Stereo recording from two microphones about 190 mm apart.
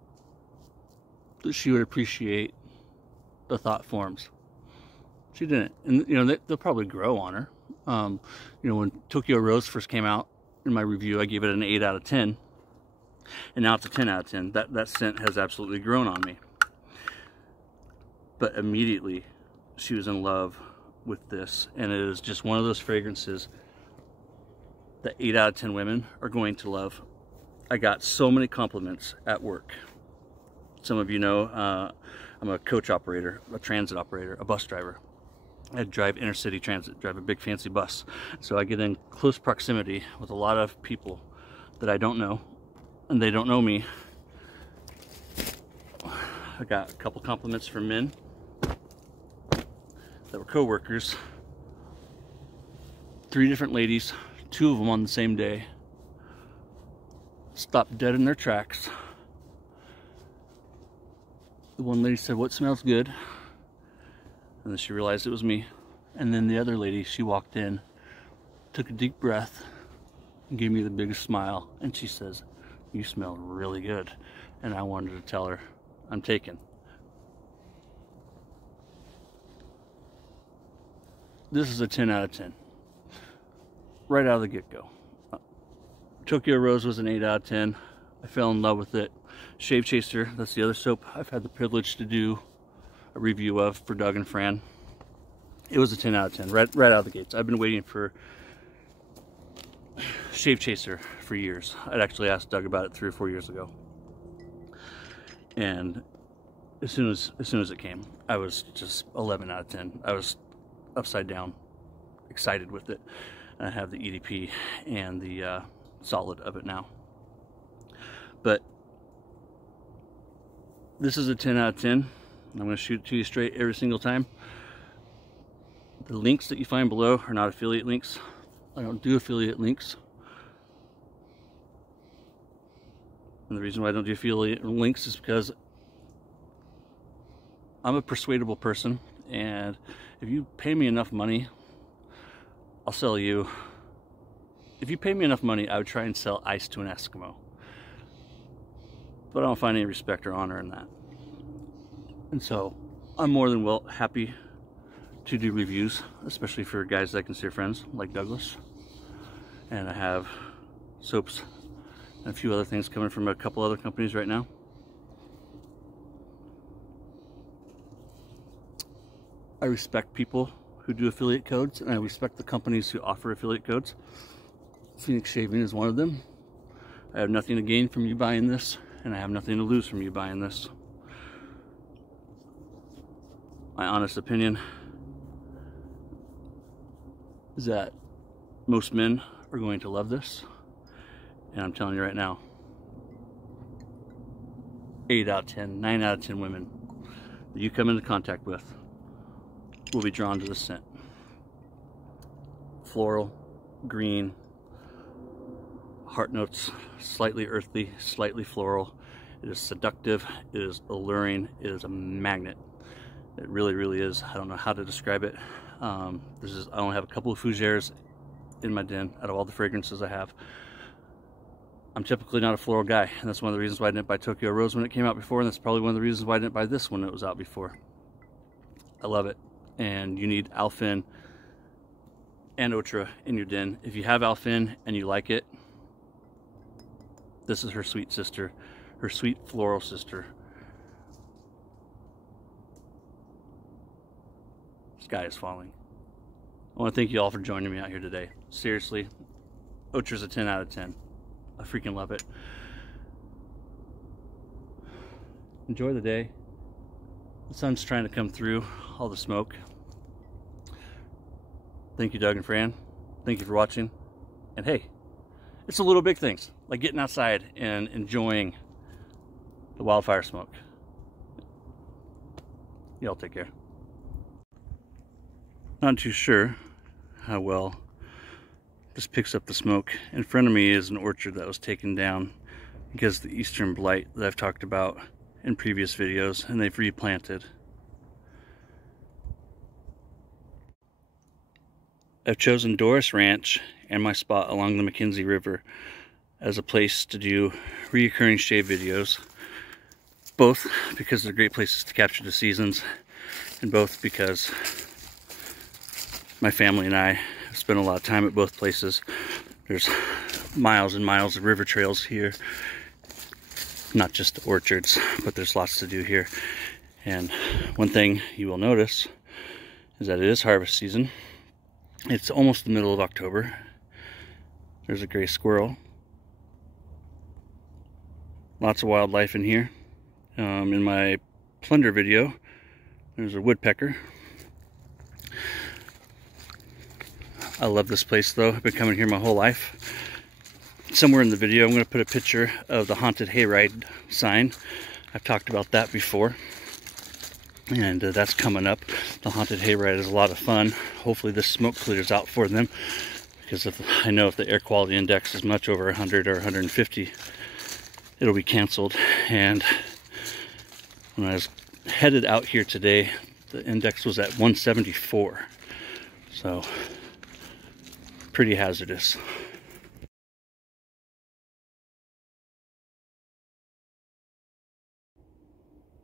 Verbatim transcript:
that she would appreciate the thought forms. She didn't. And, you know, they, they'll probably grow on her. Um, you know, when Tokyo Rose first came out, in my review, I gave it an eight out of ten. And now it's a ten out of ten. That, that scent has absolutely grown on me. But immediately, she was in love with this. And it is just one of those fragrances that eight out of ten women are going to love. I got so many compliments at work. Some of you know uh, I'm a coach operator, a transit operator, a bus driver. I drive intercity transit, drive a big fancy bus. So I get in close proximity with a lot of people that I don't know, and they don't know me. I got a couple compliments from men that were co-workers. Three different ladies, two of them on the same day, stopped dead in their tracks. The one lady said, "What smells good?" And then she realized it was me. And then the other lady, she walked in, took a deep breath, and gave me the biggest smile. And she says, "You smell really good." And I wanted to tell her, I'm taken. This is a ten out of ten. Right out of the get-go. Uh, Tokyo Rose was an eight out of ten. I fell in love with it. Shave Chaser, that's the other soap I've had the privilege to do a review of for Doug and Fran. It was a ten out of ten, right, right out of the gates. I've been waiting for Shave Chaser for years. I'd actually asked Doug about it three or four years ago. And as soon as, as soon as it came, I was just eleven out of ten. I was upside down, excited with it. And I have the E D P and the uh, solid of it now. But this is a ten out of ten. I'm going to shoot it to you straight every single time. The links that you find below are not affiliate links. I don't do affiliate links. And the reason why I don't do affiliate links is because I'm a persuadable person. And if you pay me enough money, I'll sell you. If you pay me enough money, I would try and sell ice to an Eskimo. But I don't find any respect or honor in that. And so I'm more than well happy to do reviews, especially for guys that I consider friends, like Douglas. And I have soaps and a few other things coming from a couple other companies right now. I respect people who do affiliate codes, and I respect the companies who offer affiliate codes. Phoenix Shaving is one of them. I have nothing to gain from you buying this, and I have nothing to lose from you buying this. My honest opinion is that most men are going to love this. And I'm telling you right now, eight out of ten, nine out of ten women that you come into contact with will be drawn to the scent. Floral, green, heart notes, slightly earthy, slightly floral. It is seductive, it is alluring, it is a magnet. It really, really is. I don't know how to describe it. Um, this is, I only have a couple of fougères in my den out of all the fragrances I have. I'm typically not a floral guy, and that's one of the reasons why I didn't buy Tokyo Rose when it came out before, and that's probably one of the reasons why I didn't buy this when it was out before. I love it, and you need Alphen and Otra in your den. If you have Alphen and you like it, this is her sweet sister, her sweet floral sister. Sky is falling. I want to thank you all for joining me out here today. Seriously, Otra's a ten out of ten. I freaking love it. Enjoy the day. The sun's trying to come through all the smoke. Thank you, Doug and Fran. Thank you for watching. And hey, it's the little big things, like getting outside and enjoying the wildfire smoke. Y'all take care. Not too sure how well this picks up the smoke. In front of me is an orchard that was taken down because of the eastern blight that I've talked about in previous videos, and they've replanted. I've chosen Doris Ranch and my spot along the McKenzie River as a place to do reoccurring shade videos, both because they're great places to capture the seasons, and both because my family and I have spent a lot of time at both places. There's miles and miles of river trails here, not just the orchards, but there's lots to do here. And one thing you will notice is that it is harvest season. It's almost the middle of October. There's a gray squirrel. Lots of wildlife in here. Um, in my plunder video, there's a woodpecker. I love this place though. I've been coming here my whole life. Somewhere in the video I'm going to put a picture of the haunted hayride sign. I've talked about that before, and uh, that's coming up. The haunted hayride is a lot of fun. Hopefully this smoke clears out for them, because if I know if the air quality index is much over one hundred or one hundred fifty, it'll be canceled. And when I was headed out here today, the index was at one seventy-four, so pretty hazardous.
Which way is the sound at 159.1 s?
10° left (ahead or behind).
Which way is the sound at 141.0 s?
5° left (ahead or behind).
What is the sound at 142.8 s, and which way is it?
Speech, 5° left (ahead or behind).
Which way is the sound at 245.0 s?
10° left (ahead or behind).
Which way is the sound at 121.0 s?
5° left (ahead or behind).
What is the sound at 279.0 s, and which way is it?
Speech, 5° left (ahead or behind).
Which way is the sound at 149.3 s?
5° left (ahead or behind).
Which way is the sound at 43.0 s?
Centre (ahead or behind).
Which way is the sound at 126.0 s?
5° left (ahead or behind).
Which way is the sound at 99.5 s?
30° right (ahead or behind).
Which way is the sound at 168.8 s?
20° left (ahead or behind).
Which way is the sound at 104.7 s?
Centre (ahead or behind).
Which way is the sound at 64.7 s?
5° left (ahead or behind).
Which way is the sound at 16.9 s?
10° left (ahead or behind).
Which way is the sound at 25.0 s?
5° left (ahead or behind).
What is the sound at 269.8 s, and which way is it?
Speech, 10° left (ahead or behind).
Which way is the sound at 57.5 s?
Centre (ahead or behind).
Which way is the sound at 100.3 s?
10° right (ahead or behind).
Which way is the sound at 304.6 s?
10° right (ahead or behind).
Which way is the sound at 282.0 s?
10° left (ahead or behind).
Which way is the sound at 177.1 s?
5° left (ahead or behind).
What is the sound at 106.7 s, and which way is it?
Speech, 5° right (ahead or behind).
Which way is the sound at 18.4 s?
15° left (ahead or behind).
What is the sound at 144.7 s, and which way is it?
Speech, 5° left (ahead or behind).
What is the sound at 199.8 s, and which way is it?
Speech, centre (ahead or behind).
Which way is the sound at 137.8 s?
Centre (ahead or behind).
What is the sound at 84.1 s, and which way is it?
A man's voice, 10° left (ahead or behind).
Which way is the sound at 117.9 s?
10° left (ahead or behind).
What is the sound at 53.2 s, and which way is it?
Speech, 5° left (ahead or behind).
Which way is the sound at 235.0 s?
5° left (ahead or behind).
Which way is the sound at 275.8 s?
10° left (ahead or behind).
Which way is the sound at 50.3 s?
5° right (ahead or behind).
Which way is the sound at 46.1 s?
15° left (ahead or behind).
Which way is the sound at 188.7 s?
5° left (ahead or behind).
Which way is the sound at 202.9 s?
10° left (ahead or behind).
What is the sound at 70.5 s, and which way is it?
Speech, 5° left (ahead or behind).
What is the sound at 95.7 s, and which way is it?
Speech, 15° left (ahead or behind).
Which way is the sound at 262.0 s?
10° left (ahead or behind).